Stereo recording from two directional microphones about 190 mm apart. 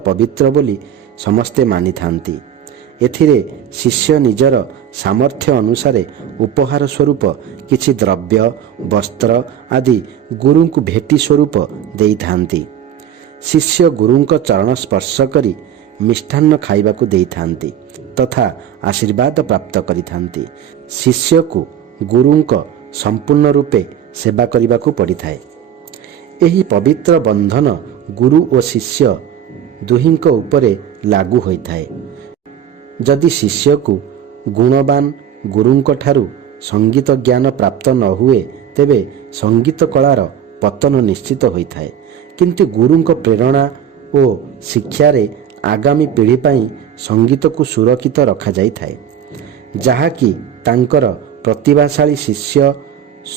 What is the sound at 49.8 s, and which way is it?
Speech, 60° right (ahead or behind).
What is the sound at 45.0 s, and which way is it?
Speech, 60° right (ahead or behind).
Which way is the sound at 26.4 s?
60° right (ahead or behind).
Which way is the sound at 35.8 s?
60° right (ahead or behind).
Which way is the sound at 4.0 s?
65° right (ahead or behind).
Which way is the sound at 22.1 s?
60° right (ahead or behind).